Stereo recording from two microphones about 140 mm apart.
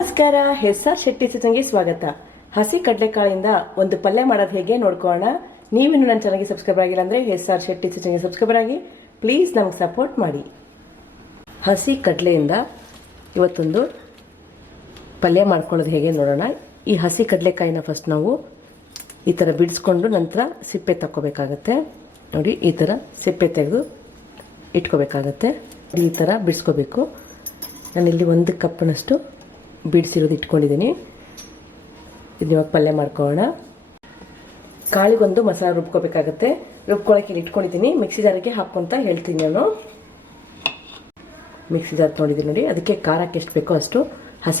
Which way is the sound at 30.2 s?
15° left (ahead or behind).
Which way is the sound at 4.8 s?
25° left (ahead or behind).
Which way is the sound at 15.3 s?
15° left (ahead or behind).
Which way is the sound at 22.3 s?
15° left (ahead or behind).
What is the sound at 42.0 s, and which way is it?
A woman's voice, 15° left (ahead or behind).